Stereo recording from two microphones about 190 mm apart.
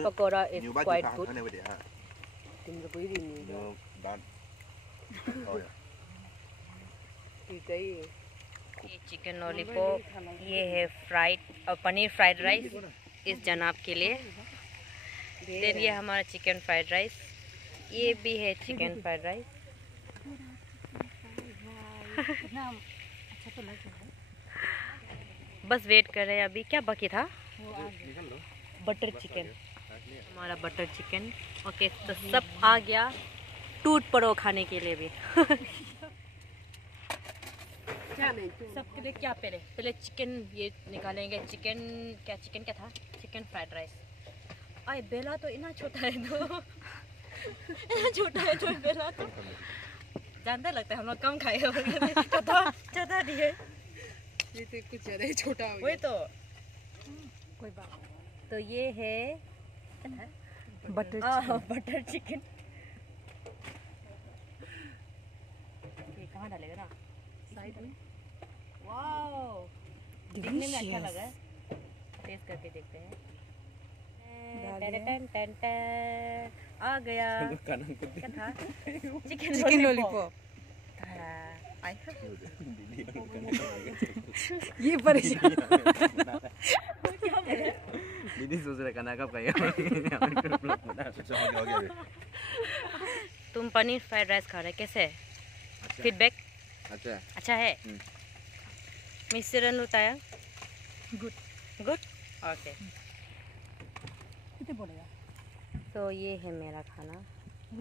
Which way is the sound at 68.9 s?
15° right (ahead or behind).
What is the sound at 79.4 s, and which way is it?
Music, 5° right (ahead or behind).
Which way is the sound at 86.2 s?
15° right (ahead or behind).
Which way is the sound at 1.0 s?
40° left (ahead or behind).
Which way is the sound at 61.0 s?
15° right (ahead or behind).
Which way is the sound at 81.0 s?
5° right (ahead or behind).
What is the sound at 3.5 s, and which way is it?
Speech, 35° left (ahead or behind).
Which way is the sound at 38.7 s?
15° right (ahead or behind).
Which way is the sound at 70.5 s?
25° right (ahead or behind).